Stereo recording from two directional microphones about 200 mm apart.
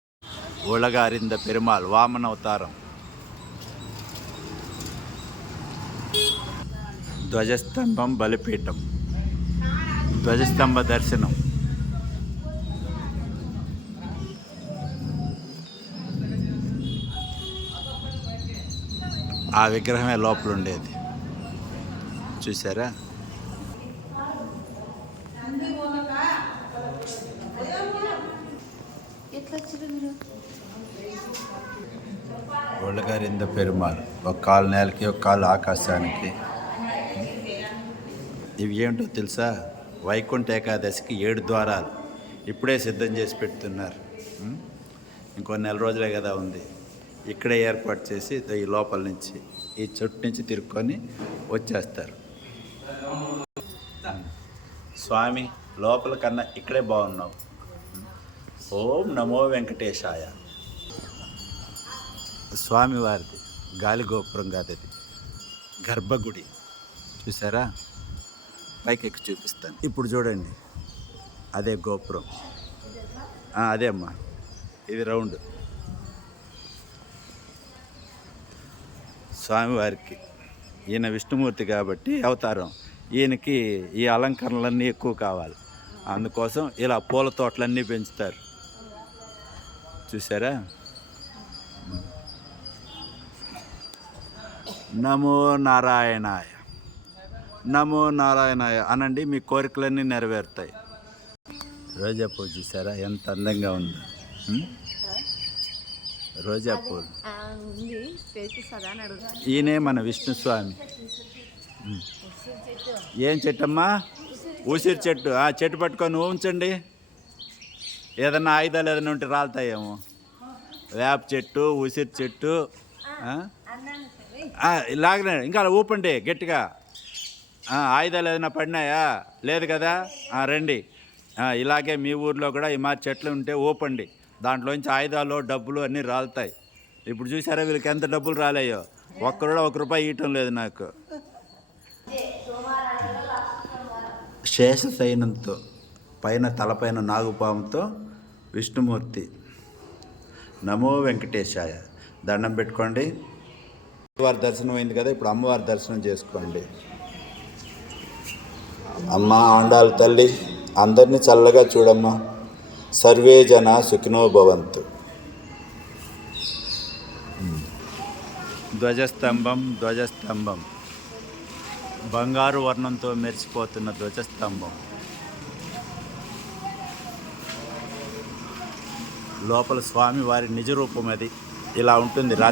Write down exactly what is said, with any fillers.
உலக அறிந்த பெருமாள் வாமன அவதாரம். ధ్వజస్తంభం బలిపీఠం, ధ్వజస్తంభ దర్శనం. ఆ విగ్రహమే లోపల ఉండేది, చూసారా? ఒళ్ళగారింద పెరుమాళ్, ఒక కాలు నేలకి ఒక కాలు ఆకాశానికి. ఇవి ఏమిటో తెలుసా? వైకుంఠ ఏకాదశికి ఏడు ద్వారాలు ఇప్పుడే సిద్ధం చేసి పెడుతున్నారు. ఇంకో నెల రోజులే కదా ఉంది. ఇక్కడే ఏర్పాటు చేసి ఈ లోపల నుంచి ఈ చుట్టు నుంచి తిరుక్కొని వచ్చేస్తారు. స్వామి లోపల కన్నా ఇక్కడే బాగున్నావు. ఓం నమో వెంకటేశాయ. స్వామివారిది గాలిగోపురం కాదది, గర్భగుడి. చూసారా? పైకి ఎక్కి చూపిస్తాను. ఇప్పుడు చూడండి, అదే గోపురం. అదే అమ్మా, ఇది రౌండ్. స్వామివారికి ఈయన విష్ణుమూర్తి కాబట్టి అవతారం, ఈయనకి ఈ అలంకరణలన్నీ ఎక్కువ కావాలి. అందుకోసం ఇలా పూల తోటలన్నీ పెంచుతారు. చూసారా? నమో నారాయణాయ, నమో నారాయణాయ అనండి, మీ కోరికలన్నీ నెరవేరుతాయి. రోజా పూలు చూసారా ఎంత అందంగా ఉందో? రోజా పూలు. ఈయనే మన విష్ణుస్వామి. ఏం చెట్టమ్మా? ఉసిరి చెట్టు. ఆ చెట్టు పట్టుకొని ఉంచండి. ఏదన్నా ఆయుధాలు ఏదైనా ఉంటే రాలుతాయేమో. వేప చెట్టు, ఉసిరి చెట్టు. లాగిన ఇంకా ఊపండి గట్టిగా. ఆయుధాలు ఏదైనా పడినాయా? లేదు కదా? రండి. ఇలాగే మీ ఊర్లో కూడా ఈ మా చెట్లు ఉంటే ఊపండి, దాంట్లోంచి ఆయుధాలు డబ్బులు అన్నీ రాలుతాయి. ఇప్పుడు చూసారా వీళ్ళకి ఎంత డబ్బులు రాలేయో? ఒక్కరు కూడా ఒక రూపాయి ఇవ్వటం లేదు నాకు. శేషశయనంతో పైన తలపైన నాగుపాముతో విష్ణుమూర్తి. నమో వెంకటేశాయ. దండం పెట్టుకోండి. అమ్మవారి దర్శనం అయింది కదా, ఇప్పుడు అమ్మవారి దర్శనం చేసుకోండి. అమ్మ ఆండాల తల్లి, అందరినీ చల్లగా చూడమ్మా. సర్వే జన సుఖినో భవంతు. ధ్వజస్తంభం, ధ్వజస్తంభం, బంగారు వర్ణంతో మెరిసిపోతున్న ధ్వజస్తంభం. లోపల స్వామివారి నిజరూపం అది. ఇలా ఉంటుంది.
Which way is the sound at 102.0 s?
10° right (ahead or behind).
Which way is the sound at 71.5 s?
15° right (ahead or behind).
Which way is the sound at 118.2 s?
Centre (ahead or behind).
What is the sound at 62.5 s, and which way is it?
Speech, 20° right (ahead or behind).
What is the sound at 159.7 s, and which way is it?
Speech, 25° left (ahead or behind).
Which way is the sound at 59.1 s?
5° right (ahead or behind).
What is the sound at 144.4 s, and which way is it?
A man's voice, 5° left (ahead or behind).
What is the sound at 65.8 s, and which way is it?
Speech, 25° right (ahead or behind).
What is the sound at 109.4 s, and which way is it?
Speech, 5° right (ahead or behind).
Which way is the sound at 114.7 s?
Centre (ahead or behind).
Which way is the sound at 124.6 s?
Centre (ahead or behind).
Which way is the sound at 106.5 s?
5° right (ahead or behind).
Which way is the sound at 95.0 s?
10° right (ahead or behind).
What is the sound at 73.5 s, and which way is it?
Speech, 5° right (ahead or behind).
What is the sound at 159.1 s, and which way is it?
A man's voice, 25° left (ahead or behind).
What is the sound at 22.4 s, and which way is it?
Speech, centre (ahead or behind).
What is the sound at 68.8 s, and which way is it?
Speech, 20° right (ahead or behind).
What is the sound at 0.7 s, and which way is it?
Speech, 5° right (ahead or behind).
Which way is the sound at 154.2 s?
25° left (ahead or behind).